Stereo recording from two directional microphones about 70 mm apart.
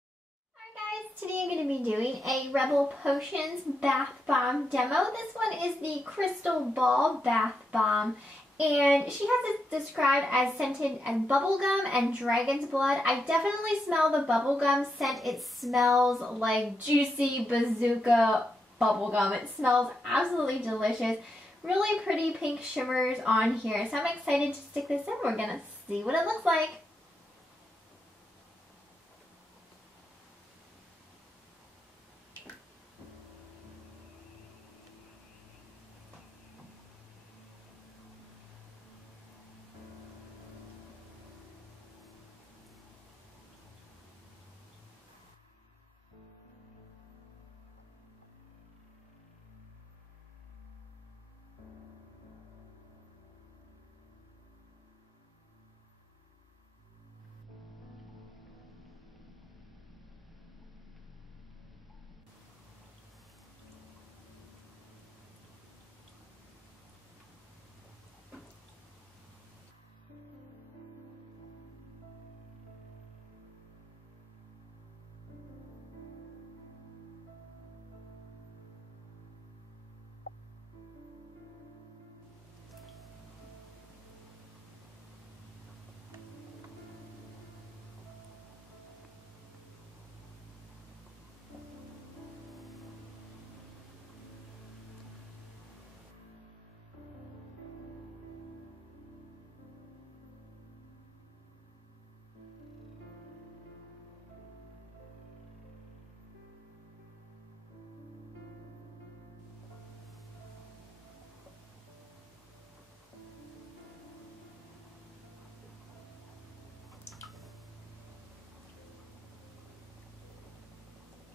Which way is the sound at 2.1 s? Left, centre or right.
Centre.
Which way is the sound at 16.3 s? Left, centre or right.
Centre.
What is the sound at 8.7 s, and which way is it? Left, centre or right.
Speech, centre.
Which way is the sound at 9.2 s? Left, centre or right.
Centre.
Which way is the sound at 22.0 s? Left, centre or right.
Centre.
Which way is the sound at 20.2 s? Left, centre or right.
Centre.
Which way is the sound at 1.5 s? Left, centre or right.
Right.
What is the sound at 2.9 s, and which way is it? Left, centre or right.
A woman's voice, centre.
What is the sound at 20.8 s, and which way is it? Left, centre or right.
Speech, centre.